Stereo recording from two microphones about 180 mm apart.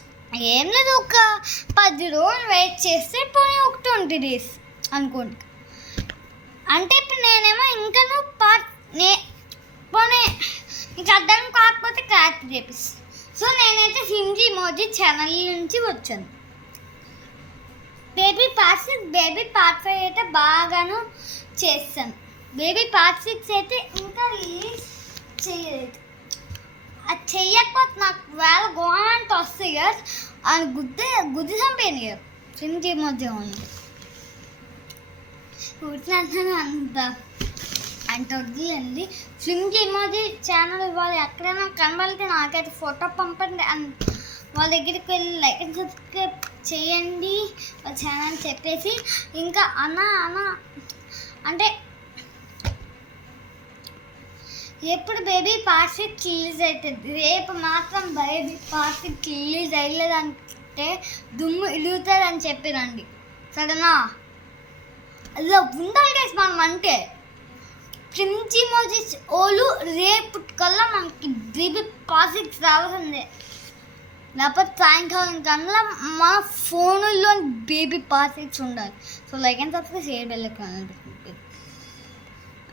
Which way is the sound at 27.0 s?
10° right (ahead or behind).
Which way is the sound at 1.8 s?
15° right (ahead or behind).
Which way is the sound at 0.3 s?
5° right (ahead or behind).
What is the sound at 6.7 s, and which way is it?
A child's voice, 15° right (ahead or behind).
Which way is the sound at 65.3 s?
10° right (ahead or behind).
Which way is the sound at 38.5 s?
10° right (ahead or behind).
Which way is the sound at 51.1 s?
15° right (ahead or behind).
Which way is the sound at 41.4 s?
10° right (ahead or behind).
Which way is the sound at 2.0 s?
5° right (ahead or behind).